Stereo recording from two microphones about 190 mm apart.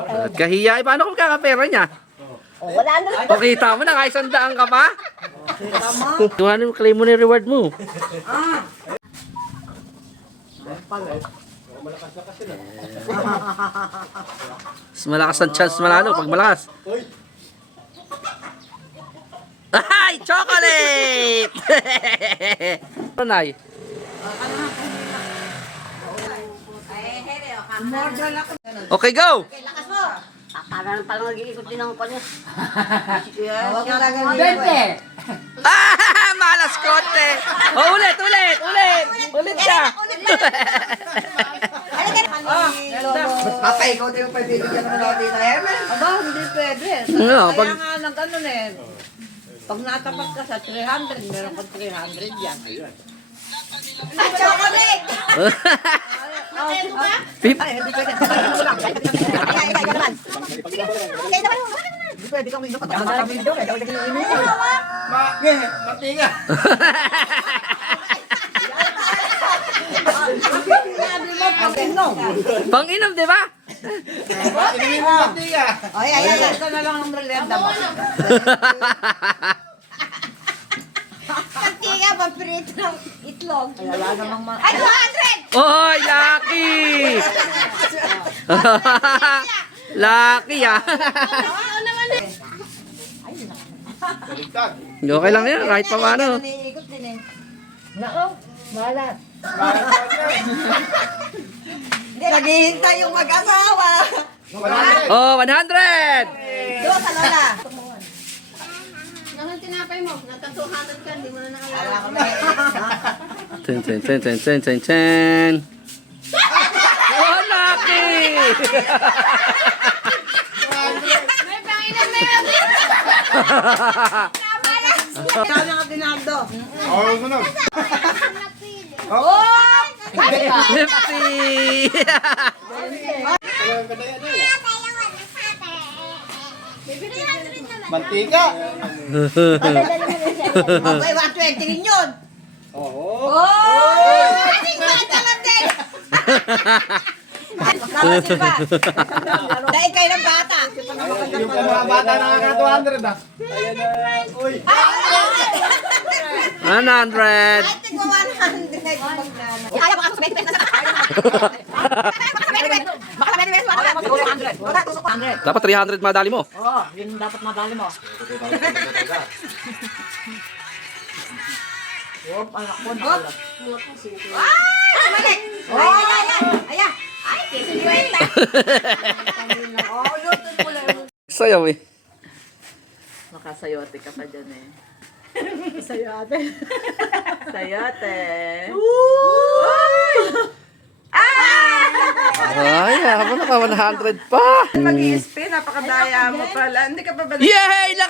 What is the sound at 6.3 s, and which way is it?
Speech, centre (ahead or behind).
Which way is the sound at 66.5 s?
10° right (ahead or behind).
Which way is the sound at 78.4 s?
Centre (ahead or behind).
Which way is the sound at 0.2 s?
5° right (ahead or behind).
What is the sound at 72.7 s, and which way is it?
Speech, 5° right (ahead or behind).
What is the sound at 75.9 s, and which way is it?
Speech, 20° right (ahead or behind).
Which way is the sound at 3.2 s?
10° right (ahead or behind).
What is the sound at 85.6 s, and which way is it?
Speech, 5° right (ahead or behind).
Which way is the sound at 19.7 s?
5° right (ahead or behind).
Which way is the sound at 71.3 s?
15° left (ahead or behind).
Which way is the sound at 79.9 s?
20° right (ahead or behind).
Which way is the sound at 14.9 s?
5° right (ahead or behind).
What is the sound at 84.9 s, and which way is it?
Speech, 20° right (ahead or behind).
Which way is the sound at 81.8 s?
20° right (ahead or behind).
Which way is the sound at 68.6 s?
20° right (ahead or behind).